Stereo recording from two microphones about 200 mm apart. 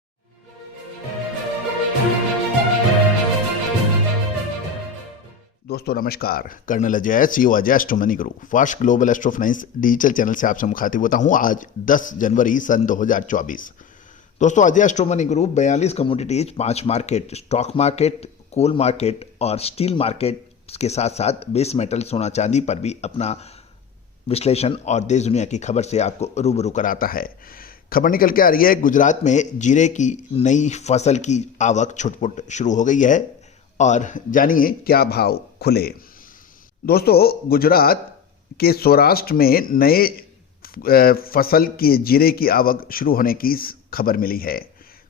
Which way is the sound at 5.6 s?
50° left (ahead or behind).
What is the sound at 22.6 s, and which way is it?
A man's voice, 35° left (ahead or behind).